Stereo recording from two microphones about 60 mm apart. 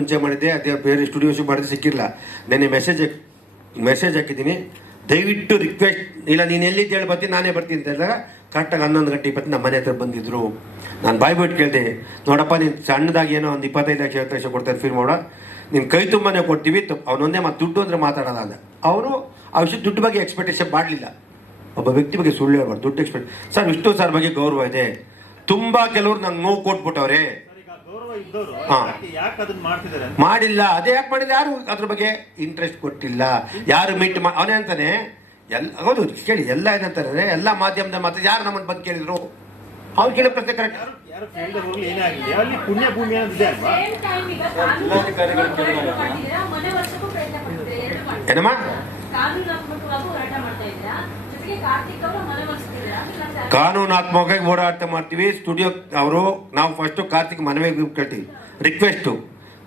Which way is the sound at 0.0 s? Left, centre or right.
Right.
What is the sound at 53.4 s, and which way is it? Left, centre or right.
A man's voice, right.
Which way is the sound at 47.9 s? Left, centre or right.
Right.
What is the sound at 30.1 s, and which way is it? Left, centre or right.
A man's voice, right.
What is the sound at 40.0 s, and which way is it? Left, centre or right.
A man's voice, right.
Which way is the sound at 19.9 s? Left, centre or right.
Right.